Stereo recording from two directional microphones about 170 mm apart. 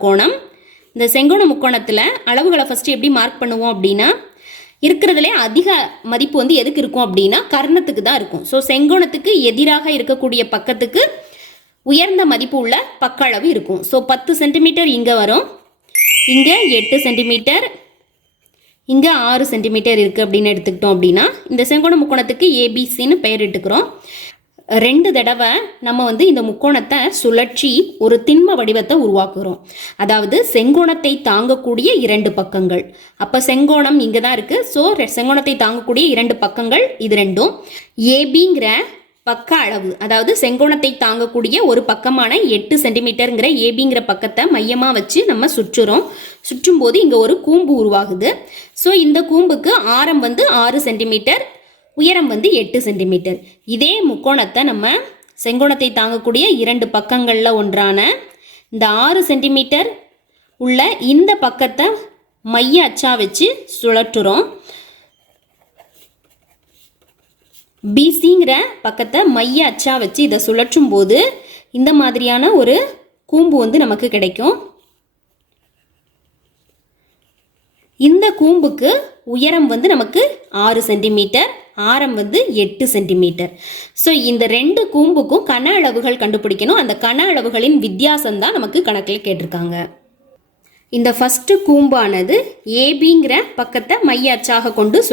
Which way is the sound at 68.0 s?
45° left (ahead or behind).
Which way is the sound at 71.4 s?
45° left (ahead or behind).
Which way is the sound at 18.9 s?
45° left (ahead or behind).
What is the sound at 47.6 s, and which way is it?
A woman's voice, 45° left (ahead or behind).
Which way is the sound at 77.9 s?
45° left (ahead or behind).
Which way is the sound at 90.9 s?
50° left (ahead or behind).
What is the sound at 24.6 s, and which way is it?
A woman's voice, 45° left (ahead or behind).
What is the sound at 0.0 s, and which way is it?
A woman's voice, 50° left (ahead or behind).